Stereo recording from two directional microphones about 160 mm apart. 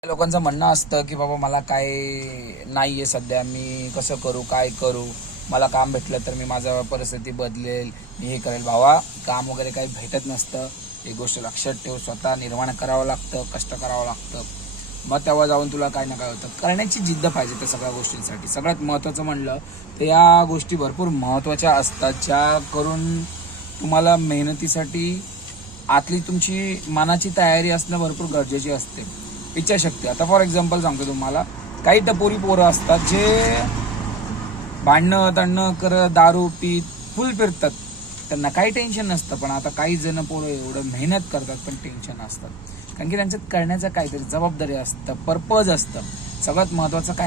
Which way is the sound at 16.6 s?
15° left (ahead or behind).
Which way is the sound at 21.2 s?
15° left (ahead or behind).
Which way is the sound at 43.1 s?
15° left (ahead or behind).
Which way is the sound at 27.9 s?
30° left (ahead or behind).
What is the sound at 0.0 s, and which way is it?
Speech, 20° left (ahead or behind).